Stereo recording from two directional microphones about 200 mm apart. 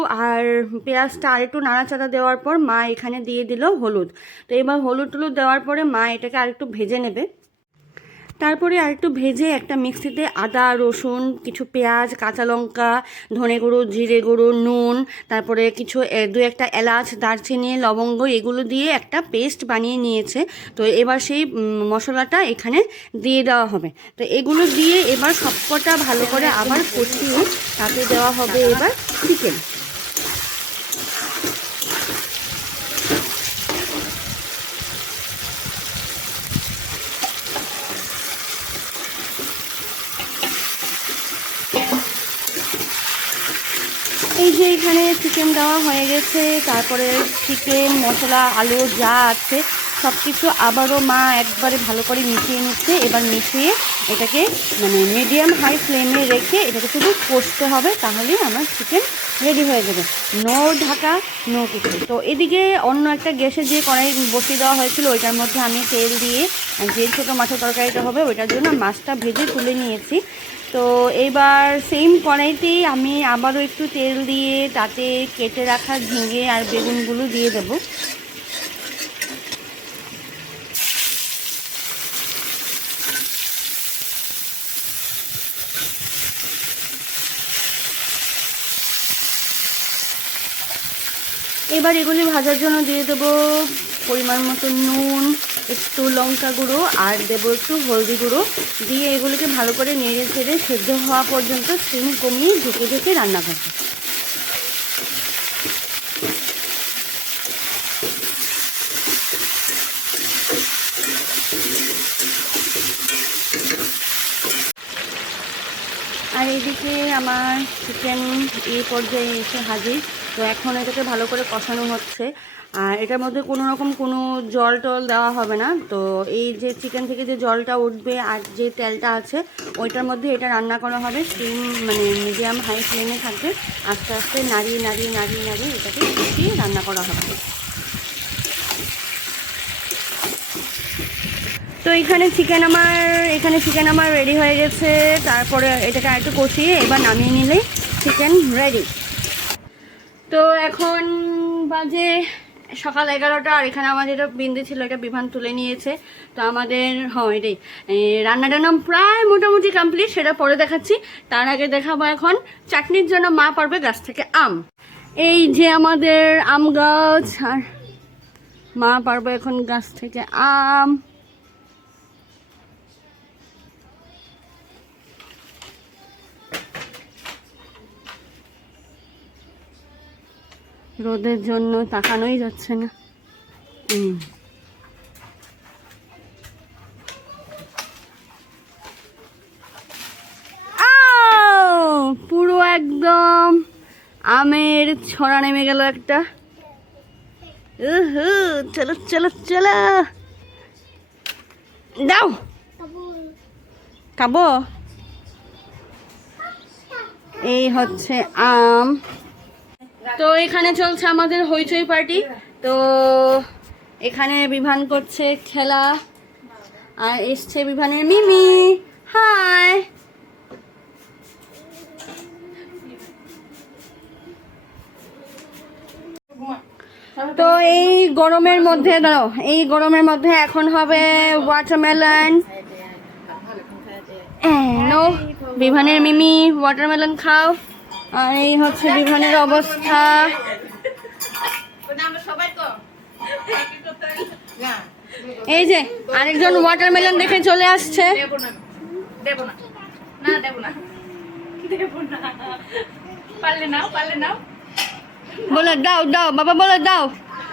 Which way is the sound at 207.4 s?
10° left (ahead or behind).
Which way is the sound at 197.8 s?
5° right (ahead or behind).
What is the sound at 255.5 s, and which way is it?
A woman's voice, 5° left (ahead or behind).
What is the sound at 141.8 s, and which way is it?
Speech, 10° right (ahead or behind).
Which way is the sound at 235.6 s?
5° right (ahead or behind).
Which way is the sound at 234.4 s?
5° left (ahead or behind).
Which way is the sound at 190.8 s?
10° right (ahead or behind).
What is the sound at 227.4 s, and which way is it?
Speech, 10° left (ahead or behind).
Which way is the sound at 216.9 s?
20° left (ahead or behind).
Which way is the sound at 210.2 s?
Centre (ahead or behind).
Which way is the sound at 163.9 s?
Centre (ahead or behind).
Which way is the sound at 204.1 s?
5° left (ahead or behind).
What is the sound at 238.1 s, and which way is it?
A woman's voice, 15° left (ahead or behind).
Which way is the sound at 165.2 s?
10° right (ahead or behind).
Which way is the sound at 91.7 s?
10° right (ahead or behind).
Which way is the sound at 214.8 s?
30° left (ahead or behind).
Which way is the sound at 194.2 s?
5° right (ahead or behind).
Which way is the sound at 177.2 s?
Centre (ahead or behind).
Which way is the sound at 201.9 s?
Centre (ahead or behind).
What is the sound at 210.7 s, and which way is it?
A woman's voice, centre (ahead or behind).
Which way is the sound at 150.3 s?
10° right (ahead or behind).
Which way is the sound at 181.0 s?
15° right (ahead or behind).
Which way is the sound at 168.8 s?
10° right (ahead or behind).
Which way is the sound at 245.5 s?
5° left (ahead or behind).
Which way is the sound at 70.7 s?
Centre (ahead or behind).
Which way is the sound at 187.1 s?
5° right (ahead or behind).